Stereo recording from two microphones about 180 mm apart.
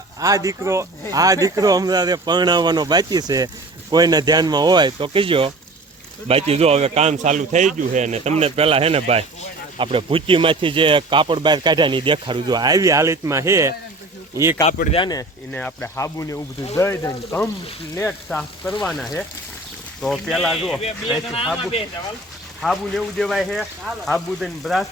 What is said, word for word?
આ દીકરો આ દીકરો હમણાં પરણાવવાનો બાકી છે, કોઈના ધ્યાનમાં હોય તો કહેજો. બાકી જો હવે કામ ચાલુ થઈ ગયું છે. અને તમને પહેલાં હે ને ભાઈ આપણે ભૂચીમાંથી જે કાપડ બહાર કાઢ્યા ને દેખાડું. જો આવી હાલતમાં છે એ કાપડ રહ્યા ને એને આપણે સાબુ ને એવું બધું દઈ દઈને કમ્પ્લેટ સાફ કરવાના છે. તો પહેલાં જો સાબુ સાબુ ને એવું દેવાય છે, સાબુ દઈને બ્રશ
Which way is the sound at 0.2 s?
20° right (ahead or behind).